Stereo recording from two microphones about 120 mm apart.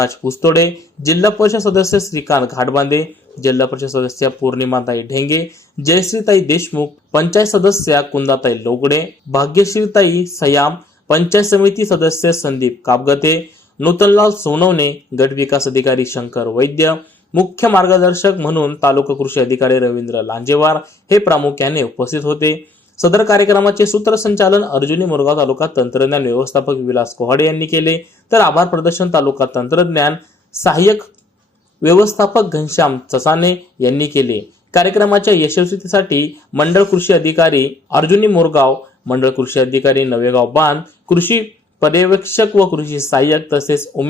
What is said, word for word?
ऊसतोडे, जिल्हा परिषद सदस्य श्रीकांत घाटबांदे, जिल्हा परिषद सदस्य पूर्णिमाताई ढेंगे, जयश्रीताई देशमुख, पंचायत सदस्य कुंदाताई लोगडे, भाग्यश्रीताई सयाम, पंचायत समिती सदस्य संदीप कापगते, नूतनलाल सोनवणे, गट विकास अधिकारी शंकर वैद्य, मुख्य मार्गदर्शक म्हणून तालुका कृषी अधिकारी रवींद्र लांजेवार हे प्रामुख्याने उपस्थित होते। सदर कार्यक्रमाचे सूत्रसंचालन अर्जुनी मोरगाव तालुका तंत्रज्ञान व्यवस्थापक विलास कोहाडे यांनी केले, तर आभार प्रदर्शन तालुका तंत्रज्ञान सहाय्यक व्यवस्थापक घनश्याम चसाने यांनी केले। कार्यक्रमाच्या यशस्वीतेसाठी मंडळ कृषी अधिकारी अर्जुनी मोरगाव, मंडळ कृषी अधिकारी नवेगाव बांध, कृषी पर्यवेक्षक व कृषी सहाय्यक तसेच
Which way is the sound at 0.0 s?
25° left (ahead or behind).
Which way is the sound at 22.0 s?
20° left (ahead or behind).